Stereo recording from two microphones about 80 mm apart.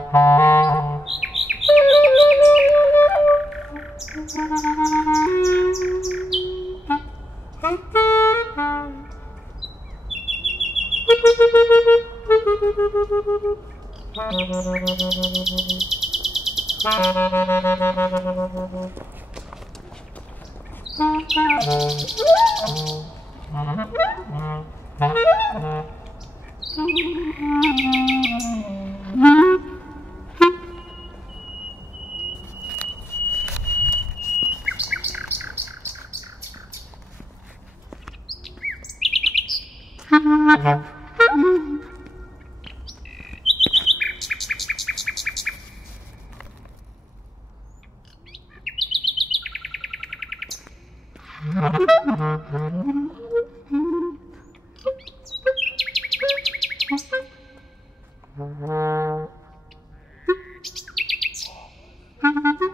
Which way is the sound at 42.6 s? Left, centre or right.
Centre.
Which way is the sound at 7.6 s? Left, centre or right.
Left.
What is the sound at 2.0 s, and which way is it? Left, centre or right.
Music, centre.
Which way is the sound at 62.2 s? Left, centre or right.
Right.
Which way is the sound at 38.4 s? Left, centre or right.
Centre.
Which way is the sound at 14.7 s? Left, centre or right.
Centre.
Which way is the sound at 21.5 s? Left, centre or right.
Centre.